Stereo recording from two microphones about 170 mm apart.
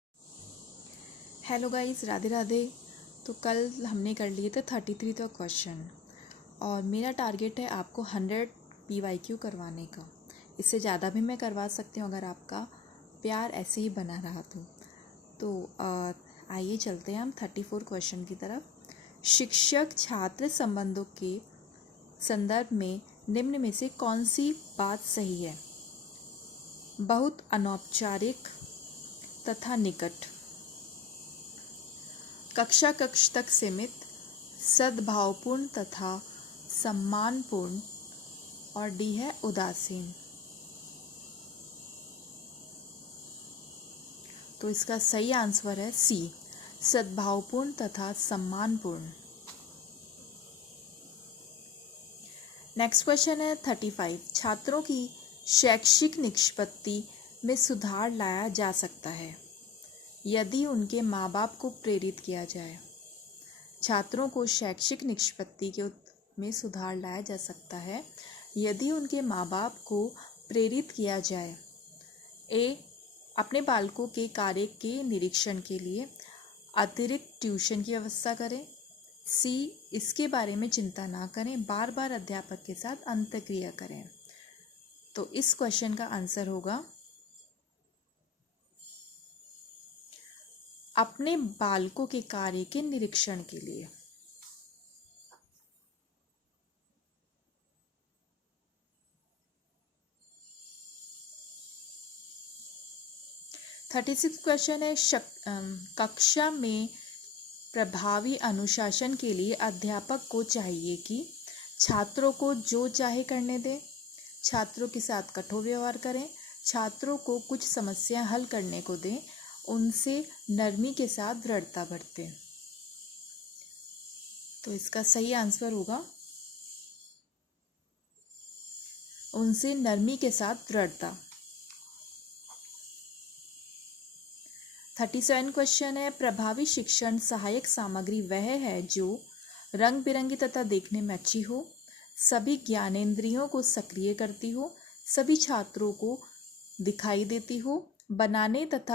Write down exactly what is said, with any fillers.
Hello guys, Radhe Radhe. तो कल हमने कर लिए थे थर्टी थ्री तो क्वेश्चन और मेरा टारगेट है आपको हंड्रेड पी वाई क्यू करवाने का। इससे ज़्यादा भी मैं करवा सकती हूँ अगर आपका प्यार ऐसे ही बना रहा तो तो आइए चलते हैं हम थर्टी फोर क्वेश्चन की तरफ। शिक्षक छात्र संबंधों के संदर्भ में निम्न में से कौन सी बात सही है? बहुत अनौपचारिक तथा निकट, कक्षा कक्ष तक सीमित, सद्भावपूर्ण तथा सम्मानपूर्ण, और डी है उदासीन। तो इसका सही आंसर है सी, सद्भावपूर्ण तथा सम्मानपूर्ण। नेक्स्ट क्वेश्चन है थर्टी फाइव। छात्रों की शैक्षिक निष्पत्ति में सुधार लाया जा सकता है यदि उनके माँ बाप को प्रेरित किया जाए। छात्रों को शैक्षिक निष्पत्ति के में सुधार लाया जा सकता है यदि उनके माँ बाप को प्रेरित किया जाए। ए, अपने बालकों के कार्य के निरीक्षण के लिए अतिरिक्त ट्यूशन की व्यवस्था करें। सी, इसके बारे में चिंता ना करें, बार बार अध्यापक के साथ अंतःक्रिया करें। तो इस क्वेश्चन का आंसर होगा अपने बालकों के कार्य के निरीक्षण के लिए। थर्टी सिक्स क्वेश्चन है कक्षा में प्रभावी अनुशासन के लिए अध्यापक को चाहिए कि छात्रों को जो चाहे करने दें, छात्रों के साथ कठोर व्यवहार करें, छात्रों को कुछ समस्या हल करने को दें, उनसे नरमी के साथ दृढ़ता बरतें। तो इसका सही आंसर होगा उनसे नरमी के साथ दृढ़ता। थर्टी सेवन क्वेश्चन है प्रभावी शिक्षण सहायक सामग्री वह है जो रंग बिरंगी तथा देखने में अच्छी हो, सभी ज्ञानेंद्रियों को सक्रिय करती हो, सभी छात्रों को दिखाई देती हो, बनाने तथा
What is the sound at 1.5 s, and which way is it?
A woman's voice, 35° left (ahead or behind).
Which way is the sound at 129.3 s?
25° left (ahead or behind).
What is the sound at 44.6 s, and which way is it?
A woman's voice, 25° left (ahead or behind).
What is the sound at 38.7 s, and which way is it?
Speech, 30° left (ahead or behind).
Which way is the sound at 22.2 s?
35° left (ahead or behind).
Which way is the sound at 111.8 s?
25° left (ahead or behind).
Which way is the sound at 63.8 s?
30° left (ahead or behind).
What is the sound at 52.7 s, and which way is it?
A woman's voice, 30° left (ahead or behind).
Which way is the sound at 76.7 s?
30° left (ahead or behind).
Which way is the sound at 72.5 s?
30° left (ahead or behind).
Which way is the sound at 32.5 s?
30° left (ahead or behind).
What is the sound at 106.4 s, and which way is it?
A woman's voice, 30° left (ahead or behind).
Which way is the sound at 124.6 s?
30° left (ahead or behind).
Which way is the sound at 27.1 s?
35° left (ahead or behind).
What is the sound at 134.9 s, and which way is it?
A woman's voice, 30° left (ahead or behind).